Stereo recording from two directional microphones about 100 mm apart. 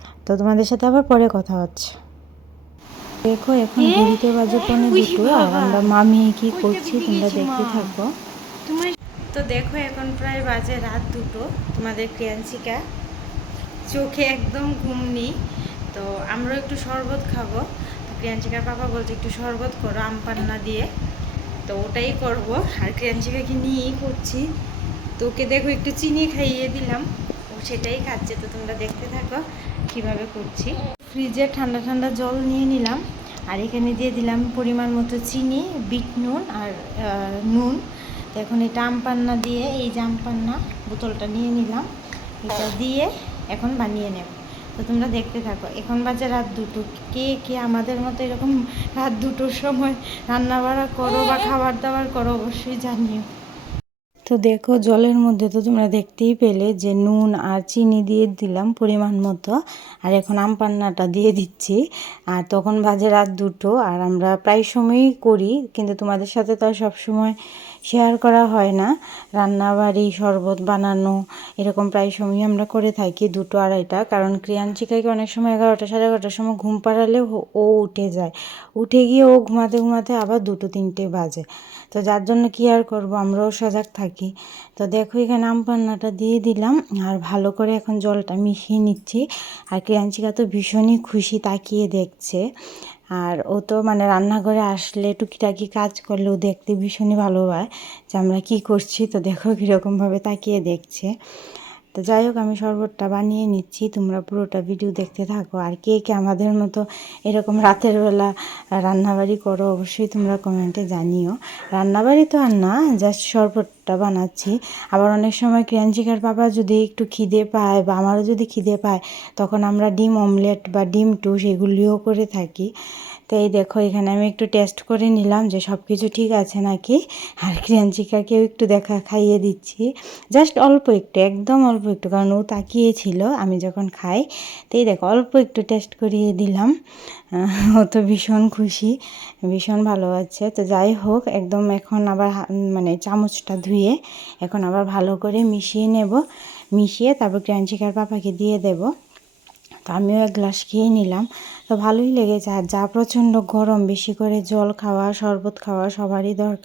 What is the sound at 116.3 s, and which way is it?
Speech, 25° right (ahead or behind).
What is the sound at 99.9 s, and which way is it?
Speech, 45° right (ahead or behind).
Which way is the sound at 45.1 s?
Centre (ahead or behind).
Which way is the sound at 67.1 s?
25° right (ahead or behind).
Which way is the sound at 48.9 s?
Centre (ahead or behind).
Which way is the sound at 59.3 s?
35° right (ahead or behind).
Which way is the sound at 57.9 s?
30° right (ahead or behind).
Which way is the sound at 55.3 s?
70° right (ahead or behind).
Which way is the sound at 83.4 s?
25° right (ahead or behind).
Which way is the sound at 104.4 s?
30° right (ahead or behind).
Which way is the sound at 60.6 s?
30° right (ahead or behind).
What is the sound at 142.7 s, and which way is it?
Speech, 45° right (ahead or behind).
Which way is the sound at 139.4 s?
30° right (ahead or behind).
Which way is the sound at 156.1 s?
35° right (ahead or behind).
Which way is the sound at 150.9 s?
55° right (ahead or behind).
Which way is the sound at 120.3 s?
25° right (ahead or behind).